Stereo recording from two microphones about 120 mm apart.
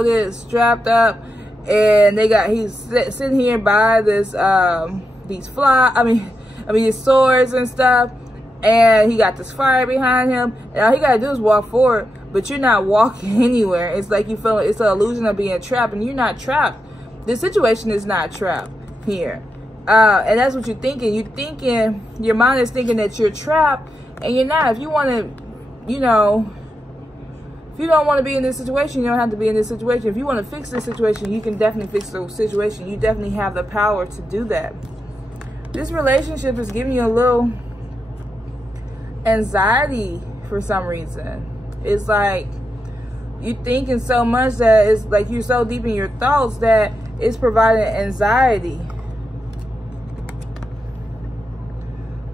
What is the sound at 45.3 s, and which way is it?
Speech, 30° right (ahead or behind).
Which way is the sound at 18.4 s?
15° right (ahead or behind).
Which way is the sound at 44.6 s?
10° right (ahead or behind).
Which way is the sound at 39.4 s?
35° right (ahead or behind).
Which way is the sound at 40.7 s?
20° right (ahead or behind).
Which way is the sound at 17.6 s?
5° right (ahead or behind).